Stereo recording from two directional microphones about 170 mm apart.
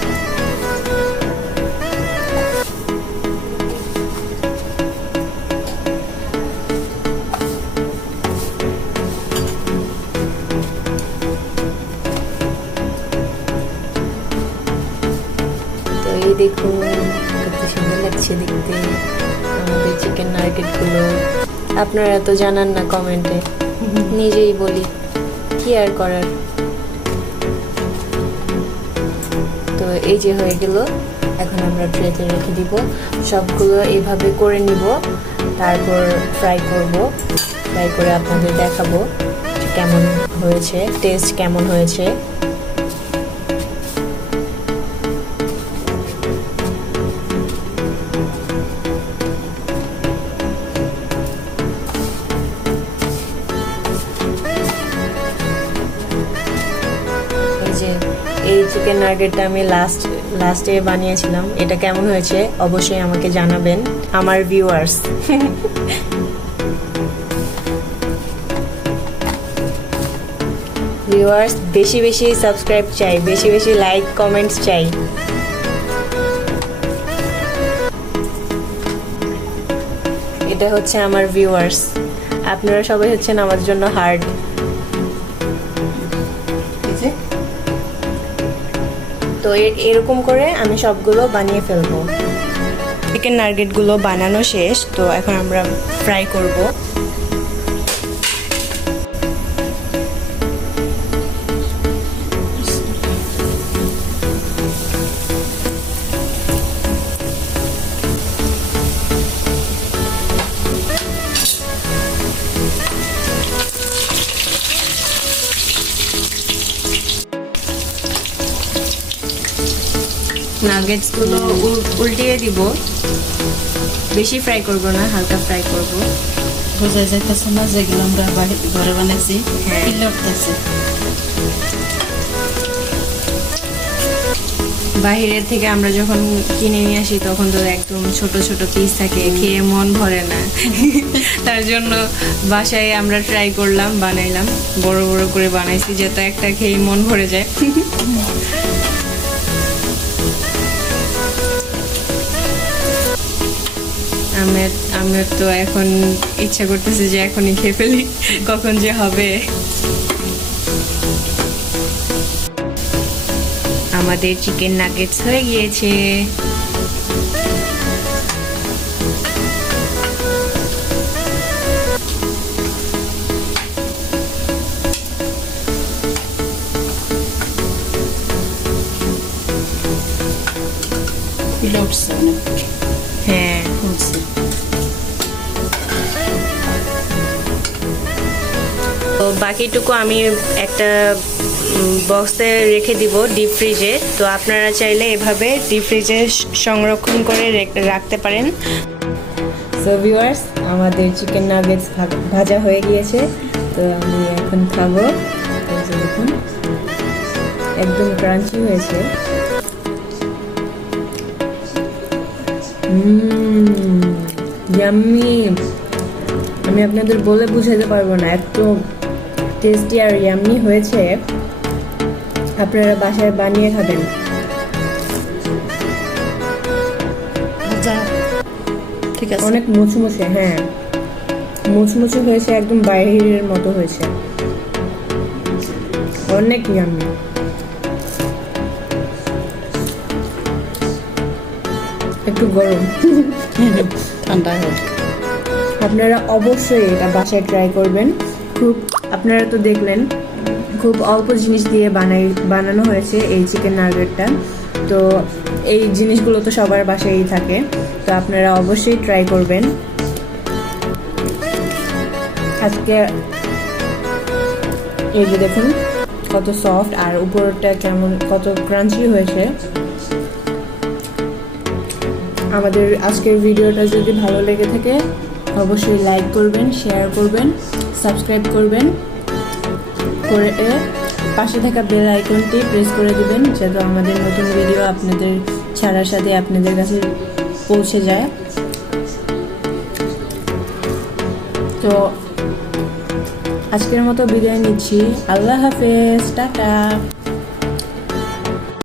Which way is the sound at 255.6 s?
20° left (ahead or behind).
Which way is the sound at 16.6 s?
Centre (ahead or behind).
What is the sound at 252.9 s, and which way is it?
A woman's voice, 15° left (ahead or behind).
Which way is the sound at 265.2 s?
25° left (ahead or behind).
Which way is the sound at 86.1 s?
Centre (ahead or behind).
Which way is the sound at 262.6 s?
15° left (ahead or behind).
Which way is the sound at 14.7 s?
Centre (ahead or behind).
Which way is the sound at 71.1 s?
5° left (ahead or behind).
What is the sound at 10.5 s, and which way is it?
Music, centre (ahead or behind).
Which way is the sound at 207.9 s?
Centre (ahead or behind).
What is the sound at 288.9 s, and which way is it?
Music, centre (ahead or behind).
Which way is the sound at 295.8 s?
30° left (ahead or behind).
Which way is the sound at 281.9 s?
30° left (ahead or behind).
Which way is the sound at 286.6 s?
Centre (ahead or behind).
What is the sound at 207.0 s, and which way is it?
Music, centre (ahead or behind).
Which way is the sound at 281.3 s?
25° left (ahead or behind).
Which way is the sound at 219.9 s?
20° left (ahead or behind).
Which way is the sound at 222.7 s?
20° left (ahead or behind).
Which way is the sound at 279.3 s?
Centre (ahead or behind).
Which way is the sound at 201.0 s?
30° left (ahead or behind).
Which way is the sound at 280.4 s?
25° left (ahead or behind).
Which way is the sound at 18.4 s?
Centre (ahead or behind).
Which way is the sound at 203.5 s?
Centre (ahead or behind).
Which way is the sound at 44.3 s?
Centre (ahead or behind).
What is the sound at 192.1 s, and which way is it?
Speech, centre (ahead or behind).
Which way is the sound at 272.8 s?
20° left (ahead or behind).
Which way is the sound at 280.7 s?
Centre (ahead or behind).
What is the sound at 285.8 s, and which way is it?
Speech, 30° left (ahead or behind).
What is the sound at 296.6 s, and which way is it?
Music, 35° left (ahead or behind).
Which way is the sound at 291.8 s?
20° left (ahead or behind).